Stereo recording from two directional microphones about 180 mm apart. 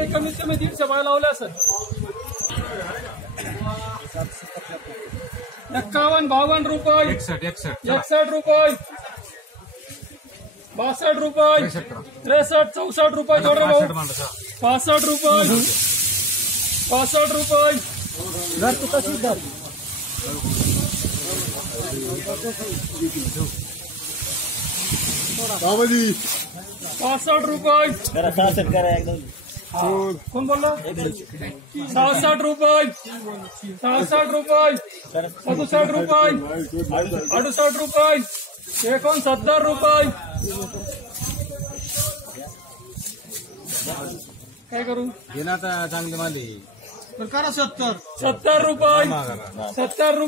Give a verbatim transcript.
कमीत कमी दीडशे बाय लावल्या असेल. एक्कावन्न बावन्न रुपये एकसठ एकसठ एकसठ रुपये बासष्ट रुपये त्रेसष्ट चौसष्ट रुपये जोडा भाऊ पासष्ट रुपये पासष्ट रुपये पासष्ट रुपये कौन बोल रहा सहासठ रुपये सहासठ रुपये सदुसठ रुपये अडुसठ रुपये एकोणसत्तर रुपये काय करू घेणार चांगले माली करा सत्तर सत्तर रुपये सत्तर रुपये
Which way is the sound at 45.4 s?
30° left (ahead or behind).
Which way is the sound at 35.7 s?
40° right (ahead or behind).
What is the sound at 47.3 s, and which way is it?
A man's voice, 55° right (ahead or behind).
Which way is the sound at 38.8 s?
45° right (ahead or behind).